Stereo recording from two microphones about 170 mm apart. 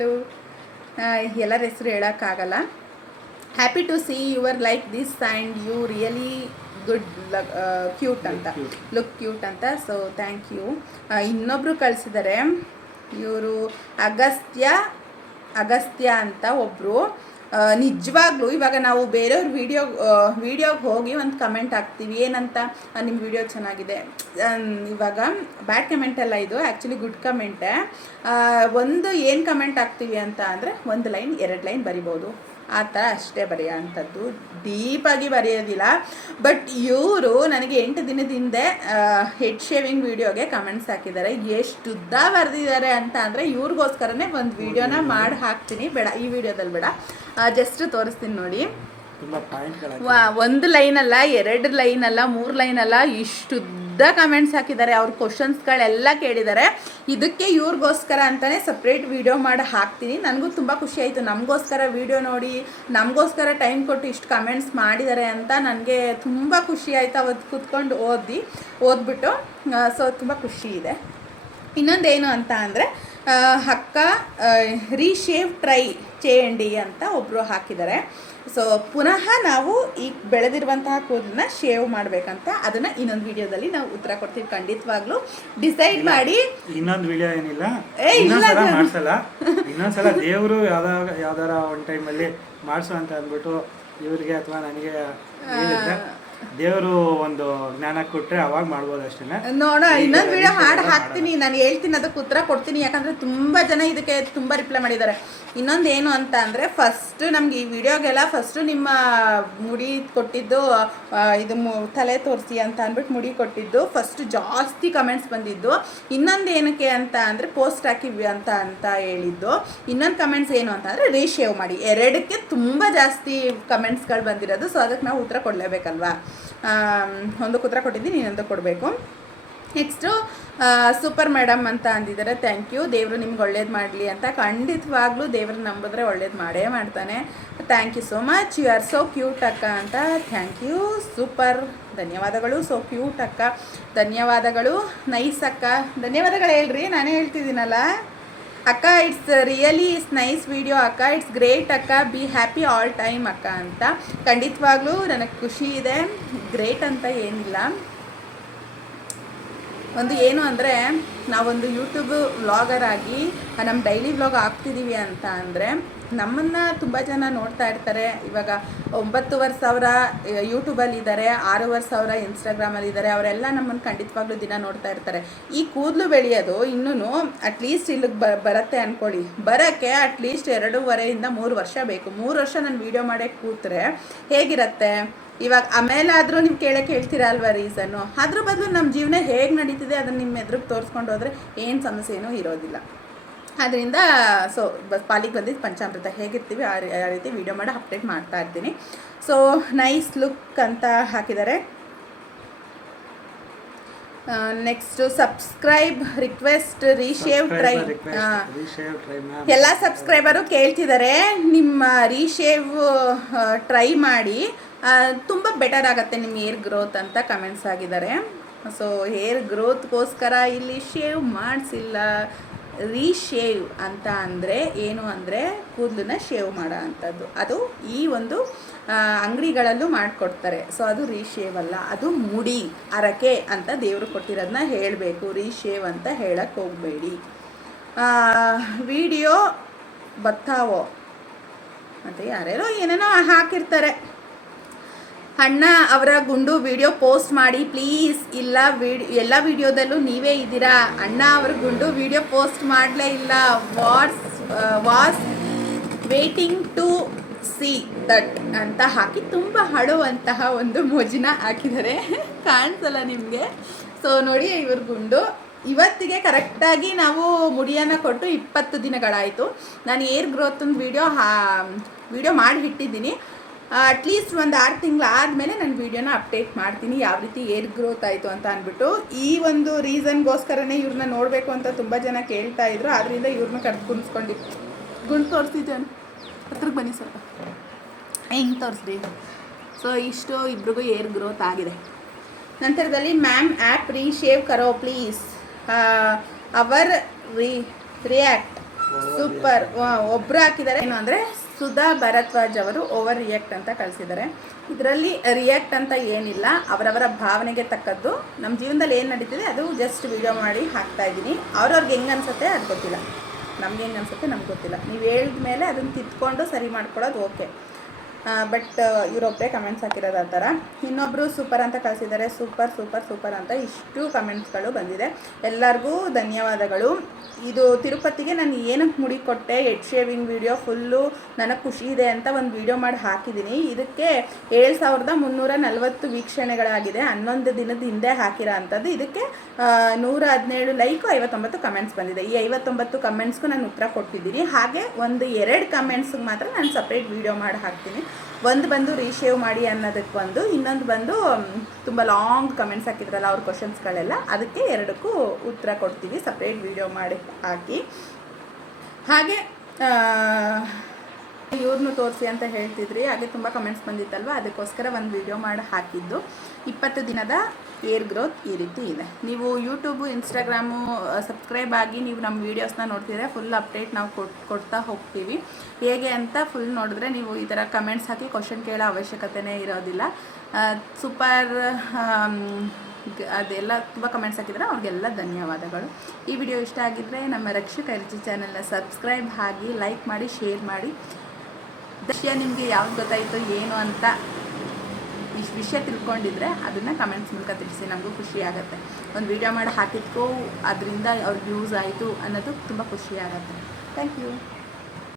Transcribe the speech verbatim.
ಎಲ್ಲರ ಹೆಸರು ಹೇಳೋಕ್ಕಾಗಲ್ಲ. Happy to see your like this and you really good cute ಅಂತ ಲುಕ್ ಕ್ಯೂಟ್ ಅಂತ. So thank you. ಇನ್ನೊಬ್ಬರು ಕಳಿಸಿದ್ದಾರೆ, ಇವರು ಅಗಸ್ತ್ಯ ಅಗಸ್ತ್ಯ ಅಂತ ಒಬ್ಬರು. ನಿಜವಾಗ್ಲೂ ಇವಾಗ ನಾವು ಬೇರೆಯವ್ರ ವೀಡಿಯೋ ವೀಡಿಯೋಗೆ ಹೋಗಿ ಒಂದು ಕಮೆಂಟ್ ಹಾಕ್ತೀವಿ, ಏನಂತ ನಿಮ್ಮ ವಿಡಿಯೋ ಚೆನ್ನಾಗಿದೆ. ಇವಾಗ ಬ್ಯಾಡ್ ಕಮೆಂಟ್ ಅಲ್ಲ, ಇದು ಆ್ಯಕ್ಚುಲಿ ಗುಡ್ ಕಮೆಂಟೇ. ಒಂದು ಏನು ಕಮೆಂಟ್ ಹಾಕ್ತೀವಿ ಅಂತ ಅಂದರೆ ಒಂದು ಲೈನ್ ಎರಡು ಲೈನ್ ಬರಿಬೋದು, ಆ ಥರ ಅಷ್ಟೇ ಬರೆಯೋ ಅಂಥದ್ದು, ಡೀಪಾಗಿ ಬರೆಯೋದಿಲ್ಲ. ಬಟ್ ಇವರು ನನಗೆ ಎಂಟು ದಿನದ ಹಿಂದೆ ಹೆಡ್ ಶೇವಿಂಗ್ ವೀಡಿಯೋಗೆ ಕಮೆಂಟ್ಸ್ ಹಾಕಿದ್ದಾರೆ. ಎಷ್ಟು ಉದ್ದ ಬರೆದಿದ್ದಾರೆ ಅಂತ ಅಂದರೆ ಇವ್ರಿಗೋಸ್ಕರನೇ ಒಂದು ವೀಡಿಯೋನ ಮಾಡಿ ಹಾಕ್ತೀನಿ. ಬೇಡ, ಈ ವಿಡಿಯೋದಲ್ಲಿ ಬೇಡ, ಜಸ್ಟ್ ತೋರಿಸ್ತೀನಿ ನೋಡಿ. ವಾ ಒಂದು ಲೈನ್ ಅಲ್ಲ, ಎರಡು ಲೈನ್ ಅಲ್ಲ, ಮೂರು ಲೈನ್ ಅಲ್ಲ, ಇಷ್ಟುದ್ದ ಕಮೆಂಟ್ಸ್ ಹಾಕಿದ್ದಾರೆ. ಅವ್ರ ಕ್ವಶನ್ಸ್ಗಳೆಲ್ಲ ಕೇಳಿದ್ದಾರೆ. ಇದಕ್ಕೆ ಇವ್ರಿಗೋಸ್ಕರ ಅಂತಲೇ ಸಪ್ರೇಟ್ ವೀಡಿಯೋ ಮಾಡಿ ಹಾಕ್ತೀನಿ. ನನಗೂ ತುಂಬ ಖುಷಿ ಆಯಿತು, ನಮಗೋಸ್ಕರ ವೀಡಿಯೋ ನೋಡಿ ನಮಗೋಸ್ಕರ ಟೈಮ್ ಕೊಟ್ಟು ಇಷ್ಟು ಕಮೆಂಟ್ಸ್ ಮಾಡಿದ್ದಾರೆ ಅಂತ ನನಗೆ ತುಂಬ ಖುಷಿ ಆಯಿತು. ಅವತ್ತು ಕೂತ್ಕೊಂಡು ಓದಿ ಓದ್ಬಿಟ್ಟು ಸೊ ತುಂಬ ಖುಷಿ ಇದೆ. ಇನ್ನೊಂದೇನು ಅಂತ ಅಂದರೆ ಅಕ್ಕ ರೀಶೇವ್ ಟ್ರೈ చేయండి ಅಂತ ಒಬ್ಬರು ಹಾಕಿದ್ದಾರೆ. ಸೊ ಪುನಃ ನಾವು ಈ ಬೆಳೆದಿರುವಂತಹ ಕೂದಲನ್ನ ಶೇವ್ ಮಾಡಬೇಕಂತ, ಅದನ್ನು ಇನ್ನೊಂದು ವಿಡಿಯೋದಲ್ಲಿ ನಾವು ಉತ್ತರ ಕೊಡ್ತೀವಿ ಖಂಡಿತವಾಗ್ಲೂ. ಡಿಸೈಡ್ ಮಾಡಿ ಇನ್ನೊಂದು ವಿಡಿಯೋ ಏನಿಲ್ಲ, ಇನ್ನೊಂದ್ಸಲ ಮಾಡಿಸಲ್ಲ, ಇನ್ನೊಂದ್ಸಲ ದೇವರು ಯಾವ್ದಾಗ ಯಾವ್ದಾರ ಒಂದು ಟೈಮಲ್ಲಿ ಮಾಡಿಸು ಅಂತ ಅಂದ್ಬಿಟ್ಟು ಇವರಿಗೆ ಅಥವಾ ನನಗೆ ಹೇಳಿದ್ರೆ ದೇವರು ಒಂದು ಜ್ಞಾನ ಕೊಟ್ಟರೆ ಅವಾಗ ಮಾಡ್ಬೋದು ಅಷ್ಟೇ. ನೋಡ ಇನ್ನೊಂದು ವಿಡಿಯೋ ಮಾಡಿ ಹಾಕ್ತೀನಿ, ನಾನು ಹೇಳ್ತೀನಿ, ಅದಕ್ಕೆ ಉತ್ತರ ಕೊಡ್ತೀನಿ. ಯಾಕಂದರೆ ತುಂಬ ಜನ ಇದಕ್ಕೆ ತುಂಬ ರಿಪ್ಲೈ ಮಾಡಿದ್ದಾರೆ. ಇನ್ನೊಂದು ಏನು ಅಂತ ಅಂದರೆ ಫಸ್ಟು ನಮ್ಗೆ ಈ ವಿಡಿಯೋಗೆಲ್ಲ ಫಸ್ಟು ನಿಮ್ಮ ಮುಡಿ ಕೊಟ್ಟಿದ್ದು ಇದು ತಲೆ ತೋರಿಸಿ ಅಂತ ಅಂದ್ಬಿಟ್ಟು ಮುಡಿ ಕೊಟ್ಟಿದ್ದು ಫಸ್ಟ್ ಜಾಸ್ತಿ ಕಮೆಂಟ್ಸ್ ಬಂದಿದ್ದು. ಇನ್ನೊಂದು ಏನಕ್ಕೆ ಅಂತ ಅಂದರೆ ಪೋಸ್ಟ್ ಹಾಕಿವಿ ಅಂತ ಅಂತ ಹೇಳಿದ್ದು. ಇನ್ನೊಂದು ಕಮೆಂಟ್ಸ್ ಏನು ಅಂತ ಅಂದರೆ ರೀಶೇವ್ ಮಾಡಿ. ಎರಡಕ್ಕೆ ತುಂಬ ಜಾಸ್ತಿ ಕಮೆಂಟ್ಸ್ಗಳು ಬಂದಿರೋದು. ಸೊ ಅದಕ್ಕೆ ನಾವು ಉತ್ತರ ಕೊಡಲೇಬೇಕಲ್ವಾ. ಒಂದಕ್ಕೆ ಉತ್ತರ ಕೊಟ್ಟಿದ್ದೀನಿ, ಇನ್ನೊಂದು ಕೊಡಬೇಕು. ನೆಕ್ಸ್ಟು ಸೂಪರ್ ಮೇಡಮ್ ಅಂತ ಅಂದಿದ್ದಾರೆ. Thank you. ದೇವರು ನಿಮ್ಗೆ ಒಳ್ಳೇದು ಮಾಡಲಿ ಅಂತ. ಖಂಡಿತವಾಗ್ಲೂ ದೇವ್ರನ್ನ ನಂಬಿದ್ರೆ ಒಳ್ಳೇದು ಮಾಡೇ ಮಾಡ್ತಾನೆ. Thank you so much. You are so cute ಅಕ್ಕ ಅಂತ. Thank you. ಸೂಪರ್, ಧನ್ಯವಾದಗಳು. ಸೋ ಕ್ಯೂಟ್ ಅಕ್ಕ, ಧನ್ಯವಾದಗಳು. ನೈಸ್ ಅಕ್ಕ, ಧನ್ಯವಾದಗಳು ಹೇಳ್ರಿ, ನಾನೇ ಹೇಳ್ತಿದ್ದೀನಲ್ಲ ಅಕ್ಕ. It's really it's nice video ಅಕ್ಕ, ಇಟ್ಸ್ ಗ್ರೇಟ್ ಅಕ್ಕ, ಬಿ ಹ್ಯಾಪಿ ಆಲ್ ಟೈಮ್ ಅಕ್ಕ ಅಂತ. ಖಂಡಿತವಾಗ್ಲೂ ನನಗೆ ಖುಷಿ ಇದೆ. ಗ್ರೇಟ್ ಅಂತ ಏನಿಲ್ಲ, ಒಂದು ಏನು ಅಂದರೆ ನಾವೊಂದು ಯೂಟ್ಯೂಬ್ ವ್ಲಾಗರ್ ಆಗಿ ನಮ್ಮ ಡೈಲಿ ವ್ಲಾಗ್ ಹಾಕ್ತಿದ್ದೀವಿ ಅಂತ ಅಂದರೆ ನಮ್ಮನ್ನು ತುಂಬ ಜನ ನೋಡ್ತಾ ಇರ್ತಾರೆ. ಇವಾಗ ಒಂಬತ್ತುವರೆ ಸಾವಿರ ಯೂಟ್ಯೂಬಲ್ಲಿದ್ದಾರೆ, ಆರೂವರೆ ಸಾವಿರ ಇನ್ಸ್ಟಾಗ್ರಾಮಲ್ಲಿದ್ದಾರೆ. ಅವರೆಲ್ಲ ನಮ್ಮನ್ನು ಖಂಡಿತವಾಗ್ಲೂ ದಿನ ನೋಡ್ತಾ ಇರ್ತಾರೆ. ಈ ಕೂದಲು ಬೆಳೆಯೋದು ಇನ್ನೂ ಅಟ್ಲೀಸ್ಟ್ ಇಲ್ಲಿಗೆ ಬ ಬರುತ್ತೆ ಅಂದ್ಕೊಳ್ಳಿ. ಬರೋಕ್ಕೆ ಅಟ್ಲೀಸ್ಟ್ ಎರಡೂವರೆಯಿಂದ ಮೂರು ವರ್ಷ ಬೇಕು. ಮೂರು ವರ್ಷ ನಾನು ವೀಡಿಯೋ ಮಾಡೋಕ್ಕೆ ಕೂತ್ರೆ ಹೇಗಿರುತ್ತೆ? ಇವಾಗ ಆಮೇಲಾದರೂ ನೀವು ಕೇಳೋಕ್ಕೆ ಹೇಳ್ತೀರಾ ಅಲ್ವಾ ರೀಸನ್ನು. ಅದ್ರ ಬದಲು ನಮ್ಮ ಜೀವನ ಹೇಗೆ ನಡೀತಿದೆ ಅದನ್ನು ನಿಮ್ಮ ಎದುರಿಗೆ ತೋರಿಸ್ಕೊಂಡು ಹೋದರೆ ಏನು ಸಮಸ್ಯೆನೂ ಇರೋದಿಲ್ಲ. ಅದರಿಂದ ಸೊ ಬಸ್ ಪಾಲಿಗೆ ಬಂದಿದ್ದು ಪಂಚಾಮೃತ ಹೇಗಿರ್ತೀವಿ ಆ ಆ ರೀತಿ ವೀಡಿಯೋ ಮಾಡಿ ಅಪ್ಡೇಟ್ ಮಾಡ್ತಾ ಇರ್ತೀನಿ. ಸೊ ನೈಸ್ ಲುಕ್ ಅಂತ ಹಾಕಿದ್ದಾರೆ. ನೆಕ್ಸ್ಟ್ ಸಬ್ಸ್ಕ್ರೈಬ್ ರಿಕ್ವೆಸ್ಟ್ ರೀಶೇವ್ ಟ್ರೈ ಎಲ್ಲ ಸಬ್ಸ್ಕ್ರೈಬರು ಕೇಳ್ತಿದ್ದಾರೆ, ನಿಮ್ಮ ರೀಶೇವ್ ಟ್ರೈ ಮಾಡಿ, ತುಂಬ ಬೆಟರ್ ಆಗುತ್ತೆ ನಿಮ್ಮ ಹೇರ್ ಗ್ರೋತ್ ಅಂತ ಕಮೆಂಟ್ಸ್ ಆಗಿದ್ದಾರೆ. ಸೊ ಹೇರ್ ಗ್ರೋತ್ಗೋಸ್ಕರ ಇಲ್ಲಿ ಶೇವ್ ಮಾಡಿಸಿಲ್ಲ. ರೀಶೇವ್ ಅಂತ ಅಂದರೆ ಏನು ಅಂದರೆ ಕೂದಲನ್ನ ಶೇವ್ ಮಾಡೋ ಅಂಥದ್ದು. ಅದು ಈ ಒಂದು ಅಂಗಡಿಗಳಲ್ಲೂ ಮಾಡಿಕೊಡ್ತಾರೆ. ಸೊ ಅದು ರೀಶೇವ್ ಅಲ್ಲ, ಅದು ಮುಡಿ ಅರಕೆ ಅಂತ ದೇವರು ಕೊಟ್ಟಿರೋದನ್ನ ಹೇಳಬೇಕು. ರೀಶೇವ್ ಅಂತ ಹೇಳಕ್ಕೆ ಹೋಗಬೇಡಿ. ವಿಡಿಯೋ ಬರ್ತಾವೋ ಮತ್ತು ಯಾರ್ಯಾರೋ ಏನೇನೋ ಹಾಕಿರ್ತಾರೆ. ಅಣ್ಣ ಅವರ ಗುಂಡು ವಿಡಿಯೋ ಪೋಸ್ಟ್ ಮಾಡಿ ಪ್ಲೀಸ್. ಇಲ್ಲ ವಿಡಿಯೋ ಎಲ್ಲ ವಿಡಿಯೋದಲ್ಲೂ ನೀವೇ ಇದ್ದೀರಾ. ಅಣ್ಣ ಅವ್ರ ಗುಂಡು ವಿಡಿಯೋ ಪೋಸ್ಟ್ ಮಾಡಲೇ ಇಲ್ಲ. What's was waiting to see that ಅಂತ ಹಾಕಿ ತುಂಬ ಅಳುವಂತಹ ಒಂದು ಮೋಜಿನ ಹಾಕಿದ್ದಾರೆ. ಕಾಣಿಸಲ್ಲ ನಿಮಗೆ. ಸೊ ನೋಡಿ, ಇವ್ರ ಗುಂಡು ಇವತ್ತಿಗೆ ಕರೆಕ್ಟಾಗಿ ನಾವು ಮುಡಿಯನ್ನು ಕೊಟ್ಟು ಇಪ್ಪತ್ತು ದಿನಗಳಾಯಿತು. ನಾನು ಏರ್ ಗ್ರೋತೊಂದು ವಿಡಿಯೋ ಹಾ ವಿಡಿಯೋ ಮಾಡಿ ಇಟ್ಟಿದ್ದೀನಿ. ಅಟ್ಲೀಸ್ಟ್ ಒಂದು ಆರು ತಿಂಗಳು ಆದಮೇಲೆ ನಾನು ವೀಡಿಯೋನ ಅಪ್ಡೇಟ್ ಮಾಡ್ತೀನಿ ಯಾವ ರೀತಿ ಏರ್ ಗ್ರೋತ್ ಆಯಿತು ಅಂತ ಅಂದ್ಬಿಟ್ಟು. ಈ ಒಂದು ರೀಸನ್ಗೋಸ್ಕರನೇ ಇವ್ರನ್ನ ನೋಡಬೇಕು ಅಂತ ತುಂಬ ಜನ ಕೇಳ್ತಾ ಇದ್ರು. ಆದ್ದರಿಂದ ಇವ್ರನ್ನ ಕರೆದು ಕುಣಿಸ್ಕೊಂಡಿದ್ದು ಗುಂಡು ತೋರಿಸ್ತಿದ್ದೇನೆ. ಹತ್ರಕ್ಕೆ ಬನ್ನಿ ಸ್ವಲ್ಪ, ಹಿಂಗೆ ತೋರಿಸ್ರಿ. ಸೊ ಇಷ್ಟು ಇಬ್ರಿಗೂ ಏರ್ ಗ್ರೋತ್ ಆಗಿದೆ. ನಂತರದಲ್ಲಿ ma'am app ರೀಶೇವ್ Karo please. Hour ರೀ ರಿಯಾಕ್ಟ್ ಸೂಪರ್ ಒಬ್ಬರು ಹಾಕಿದ್ದಾರೆ. ಏನು ಅಂದರೆ ಸುಧಾ ಭರದ್ವಾಜ್ ಅವರು ಓವರ್ ರಿಯಾಕ್ಟ್ ಅಂತ ಕಳಿಸಿದ್ದಾರೆ. ಇದರಲ್ಲಿ ರಿಯಾಕ್ಟ್ ಅಂತ ಏನಿಲ್ಲ, ಅವರವರ ಭಾವನೆಗೆ ತಕ್ಕದ್ದು. ನಮ್ಮ ಜೀವನದಲ್ಲಿ ಏನು ನಡೀತಿದೆ ಅದು ಜಸ್ಟ್ ವಿಡಿಯೋ ಮಾಡಿ ಹಾಕ್ತಾ ಇದ್ದೀನಿ. ಅವ್ರವ್ರಿಗೆ ಹೆಂಗೆ ಅನಿಸುತ್ತೆ ಅದು ಗೊತ್ತಿಲ್ಲ, ನಮ್ಗೆ ಹೆಂಗೆ ಅನಿಸುತ್ತೆ ನಮ್ಗೆ ಗೊತ್ತಿಲ್ಲ. ನೀವು ಹೇಳಿದ ಮೇಲೆ ಅದನ್ನು ತಿದ್ಕೊಂಡು ಸರಿ ಮಾಡ್ಕೊಳ್ಳೋದು ಓಕೆ. ಬಟ್ ಇವರೊಬ್ಬರೇ ಕಮೆಂಟ್ಸ್ ಹಾಕಿರೋದು ಆ ಥರ. ಇನ್ನೊಬ್ಬರು ಸೂಪರ್ ಅಂತ ಕಳಿಸಿದ್ದಾರೆ. ಸೂಪರ್ ಸೂಪರ್ ಸೂಪರ್ ಅಂತ ಇಷ್ಟು ಕಮೆಂಟ್ಸ್ಗಳು ಬಂದಿದೆ. ಎಲ್ಲರಿಗೂ ಧನ್ಯವಾದಗಳು. ಇದು ತಿರುಪತಿಗೆ ನಾನು ಏನಕ್ಕೆ ಮುಡಿ ಕೊಟ್ಟೆ, ಹೆಡ್ ಶೇವಿಂಗ್ ವಿಡಿಯೋ ಫುಲ್ಲು ನನಗೆ ಖುಷಿ ಇದೆ ಅಂತ ಒಂದು ವಿಡಿಯೋ ಮಾಡಿ ಹಾಕಿದ್ದೀನಿ. ಇದಕ್ಕೆ ಏಳು ಸಾವಿರದ ಮುನ್ನೂರ ನಲ್ವತ್ತು ವೀಕ್ಷಣೆಗಳಾಗಿದೆ. ಹನ್ನೊಂದು ದಿನದ ಹಿಂದೆ ಹಾಕಿರೋ ಅಂಥದ್ದು. ಇದಕ್ಕೆ ನೂರ ಹದಿನೇಳು ಲೈಕು, ಐವತ್ತೊಂಬತ್ತು ಕಮೆಂಟ್ಸ್ ಬಂದಿದೆ. ಈ ಐವತ್ತೊಂಬತ್ತು ಕಮೆಂಟ್ಸ್ಗೂ ನಾನು ಉತ್ತರ ಕೊಟ್ಟಿದ್ದೀನಿ. ಹಾಗೆ ಒಂದು ಎರಡು ಕಮೆಂಟ್ಸ್ಗೆ ಮಾತ್ರ ನಾನು ಸಪ್ರೇಟ್ ವಿಡಿಯೋ ಮಾಡಿ ಹಾಕ್ತೀನಿ. ಒಂದು ಬಂದು ರೀಶೇವ್ ಮಾಡಿ ಅನ್ನೋದಕ್ಕೆ ಒಂದು, ಇನ್ನೊಂದು ಬಂದು ತುಂಬ ಲಾಂಗ್ ಕಮೆಂಟ್ಸ್ ಹಾಕಿದ್ರಲ್ಲ ಅವ್ರ ಕ್ವಶನ್ಸ್ಗಳೆಲ್ಲ, ಅದಕ್ಕೆ ಎರಡಕ್ಕೂ ಉತ್ತರ ಕೊಡ್ತೀವಿ ಸಪ್ರೇಟ್ ವಿಡಿಯೋ ಮಾಡಿ ಹಾಕಿ. ಹಾಗೆ ಇವ್ರನ್ನೂ ತೋರಿಸಿ ಅಂತ ಹೇಳ್ತಿದ್ರಿ. ಹಾಗೆ ತುಂಬ ಕಮೆಂಟ್ಸ್ ಬಂದಿತ್ತಲ್ವ, ಅದಕ್ಕೋಸ್ಕರ ಒಂದು ವಿಡಿಯೋ ಮಾಡಿ ಹಾಕಿದ್ದು. ಇಪ್ಪತ್ತು ದಿನದ ಏರ್ ಗ್ರೋತ್ ಈ ರೀತಿ ಇದೆ. ನೀವು ಯೂಟ್ಯೂಬು ಇನ್ಸ್ಟಾಗ್ರಾಮು ಸಬ್ಸ್ಕ್ರೈಬ್ ಆಗಿ ನೀವು ನಮ್ಮ ವೀಡಿಯೋಸ್ನ ನೋಡ್ತಿದ್ರೆ ಫುಲ್ ಅಪ್ಡೇಟ್ ನಾವು ಕೊಟ್ಟು ಕೊಡ್ತಾ ಹೋಗ್ತೀವಿ. ಹೇಗೆ ಅಂತ ಫುಲ್ ನೋಡಿದ್ರೆ ನೀವು ಈ ಥರ ಕಮೆಂಟ್ಸ್ ಹಾಕಿ ಕ್ವಶನ್ ಕೇಳೋ ಅವಶ್ಯಕತೆನೇ ಇರೋದಿಲ್ಲ. ಸೂಪರ್ ಅದೆಲ್ಲ ತುಂಬ ಕಮೆಂಟ್ಸ್ ಹಾಕಿದ್ರೆ ಅವ್ರಿಗೆಲ್ಲ ಧನ್ಯವಾದಗಳು. ಈ ವಿಡಿಯೋ ಇಷ್ಟ ಆಗಿದ್ದರೆ ನಮ್ಮ ರಕ್ಷಕ ರುಚಿ ಚಾನಲ್ನ ಸಬ್ಸ್ಕ್ರೈಬ್ ಆಗಿ, ಲೈಕ್ ಮಾಡಿ, ಶೇರ್ ಮಾಡಿ. ವಿಷಯ ನಿಮಗೆ ಯಾವ್ದು ಗೊತ್ತಾಯಿತು ಏನು ಅಂತ ಇಷ್ಟು ವಿಷಯ ತಿಳ್ಕೊಂಡಿದ್ರೆ ಅದನ್ನು ಕಮೆಂಟ್ಸ್ ಮೂಲಕ ತಿಳಿಸಿ, ನಮಗೂ ಖುಷಿ ಆಗುತ್ತೆ. ಒಂದು ವಿಡಿಯೋ ಮಾಡಿ ಹಾಕಿದ್ಕೋ ಅದರಿಂದ ಅವ್ರಿಗೆ ಯೂಸ್ ಆಯಿತು ಅನ್ನೋದು ತುಂಬ ಖುಷಿ ಆಗುತ್ತೆ. Thank you.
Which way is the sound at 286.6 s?
20° left (ahead or behind).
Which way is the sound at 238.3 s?
15° left (ahead or behind).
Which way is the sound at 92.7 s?
5° right (ahead or behind).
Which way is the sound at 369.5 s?
15° left (ahead or behind).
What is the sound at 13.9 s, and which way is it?
Speech, 20° left (ahead or behind).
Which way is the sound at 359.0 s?
20° left (ahead or behind).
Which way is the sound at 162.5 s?
20° left (ahead or behind).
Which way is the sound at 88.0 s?
15° left (ahead or behind).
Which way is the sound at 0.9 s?
20° left (ahead or behind).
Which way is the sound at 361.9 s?
15° left (ahead or behind).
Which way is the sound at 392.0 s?
20° left (ahead or behind).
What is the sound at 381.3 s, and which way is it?
A woman's voice, 15° left (ahead or behind).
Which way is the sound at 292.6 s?
20° left (ahead or behind).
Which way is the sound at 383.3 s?
15° left (ahead or behind).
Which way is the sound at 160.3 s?
15° left (ahead or behind).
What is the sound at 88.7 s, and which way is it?
Speech, 5° right (ahead or behind).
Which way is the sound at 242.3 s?
15° left (ahead or behind).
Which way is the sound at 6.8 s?
20° left (ahead or behind).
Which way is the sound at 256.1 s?
15° left (ahead or behind).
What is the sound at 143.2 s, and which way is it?
A woman's voice, 20° left (ahead or behind).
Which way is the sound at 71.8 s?
20° left (ahead or behind).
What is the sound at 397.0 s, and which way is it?
A woman's voice, 15° left (ahead or behind).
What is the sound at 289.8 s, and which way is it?
A woman's voice, 20° left (ahead or behind).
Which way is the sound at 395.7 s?
20° left (ahead or behind).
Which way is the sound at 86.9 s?
5° right (ahead or behind).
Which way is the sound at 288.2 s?
20° left (ahead or behind).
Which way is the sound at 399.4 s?
20° left (ahead or behind).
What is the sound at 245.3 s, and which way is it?
A woman's voice, 15° left (ahead or behind).